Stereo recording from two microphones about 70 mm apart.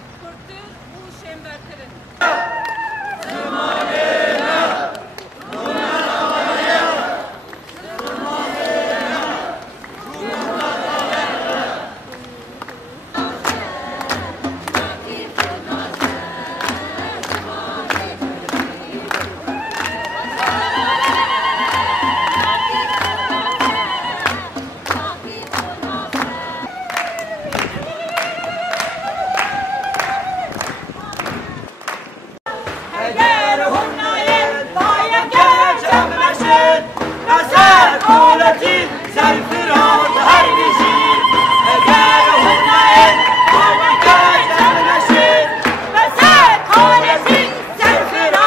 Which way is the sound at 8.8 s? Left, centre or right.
Centre.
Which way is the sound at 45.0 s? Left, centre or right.
Centre.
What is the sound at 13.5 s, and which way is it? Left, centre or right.
Music, left.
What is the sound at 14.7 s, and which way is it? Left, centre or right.
Crowd, left.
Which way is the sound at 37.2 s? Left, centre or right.
Centre.